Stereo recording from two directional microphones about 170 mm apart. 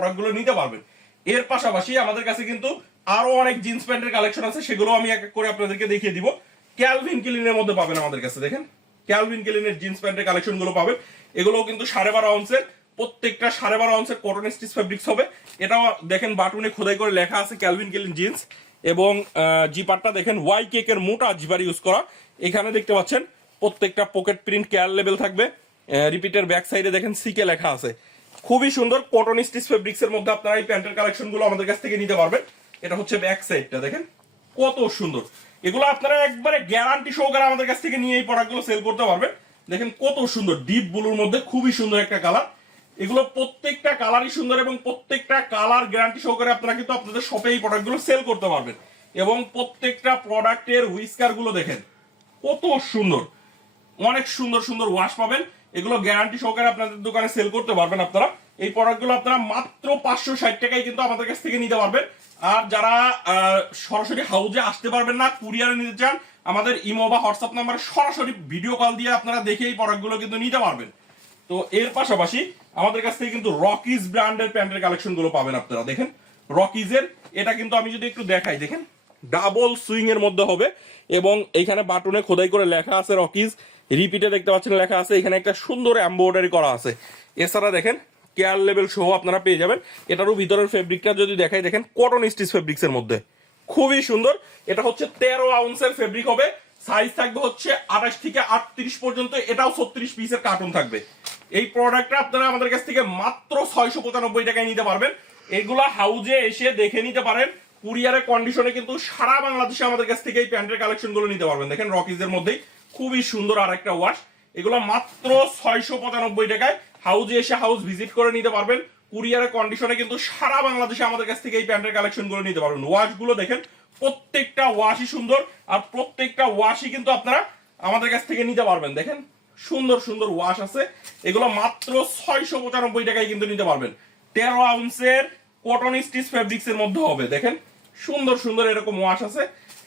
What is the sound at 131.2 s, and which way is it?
A man's voice, centre (ahead or behind).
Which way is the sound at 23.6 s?
35° left (ahead or behind).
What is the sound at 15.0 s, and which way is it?
Speech, centre (ahead or behind).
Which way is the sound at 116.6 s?
5° left (ahead or behind).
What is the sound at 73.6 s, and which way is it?
Speech, 5° left (ahead or behind).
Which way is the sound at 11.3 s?
Centre (ahead or behind).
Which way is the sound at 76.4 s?
5° left (ahead or behind).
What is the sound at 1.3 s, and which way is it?
Speech, centre (ahead or behind).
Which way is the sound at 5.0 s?
5° right (ahead or behind).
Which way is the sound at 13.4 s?
Centre (ahead or behind).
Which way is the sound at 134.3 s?
5° left (ahead or behind).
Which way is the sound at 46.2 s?
5° left (ahead or behind).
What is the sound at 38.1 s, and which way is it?
Speech, centre (ahead or behind).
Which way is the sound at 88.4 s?
25° left (ahead or behind).